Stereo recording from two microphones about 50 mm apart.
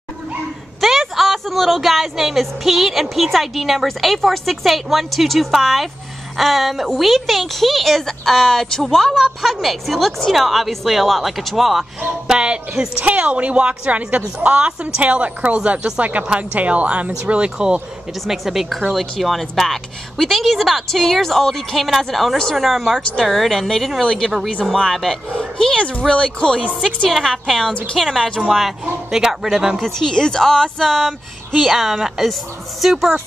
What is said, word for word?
This awesome little guy's name is Pete, and Pete's I D number is eight four six eight, one two two five. Um, we think he is a Chihuahua Pug mix. He looks, you know, obviously a lot like a Chihuahua, but his tail, when he walks around, he's got this awesome tail that curls up just like a pug tail. Um, it's really cool. It just makes a big curly Q on his back. We think he's about two years old. He came in as an owner surrender on March third, and they didn't really give a reason why, but he is really cool. He's sixteen and a half pounds. We can't imagine why they got rid of him because he is awesome. He um, is super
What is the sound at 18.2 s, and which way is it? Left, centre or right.
Speech, centre.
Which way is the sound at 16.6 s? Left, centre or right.
Right.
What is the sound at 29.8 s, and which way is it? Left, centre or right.
Speech, centre.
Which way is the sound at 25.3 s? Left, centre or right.
Centre.